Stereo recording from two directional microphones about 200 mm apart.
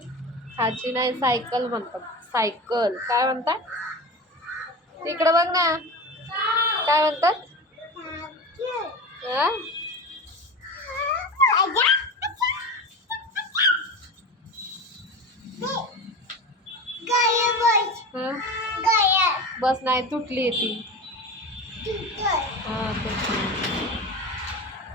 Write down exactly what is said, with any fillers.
खाची नाही सायकल म्हणतात. सायकल काय म्हणतात तिकडे बघ ना काय म्हणतात. बस नाही तुटली ती. हा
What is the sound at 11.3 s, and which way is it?
Giggle, 15° left (ahead or behind).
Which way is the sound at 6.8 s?
15° right (ahead or behind).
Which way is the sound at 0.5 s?
15° right (ahead or behind).